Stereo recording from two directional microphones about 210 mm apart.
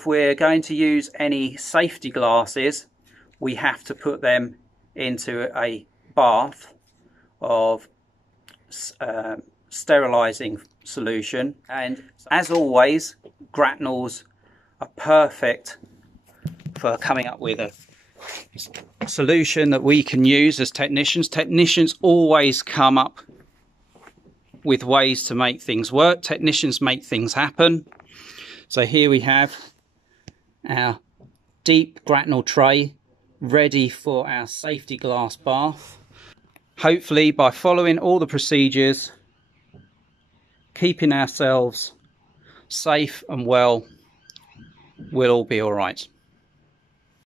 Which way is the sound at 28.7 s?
15° right (ahead or behind).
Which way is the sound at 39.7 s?
25° right (ahead or behind).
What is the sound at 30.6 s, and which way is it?
Speech, 25° right (ahead or behind).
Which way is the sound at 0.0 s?
Centre (ahead or behind).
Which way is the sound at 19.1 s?
Centre (ahead or behind).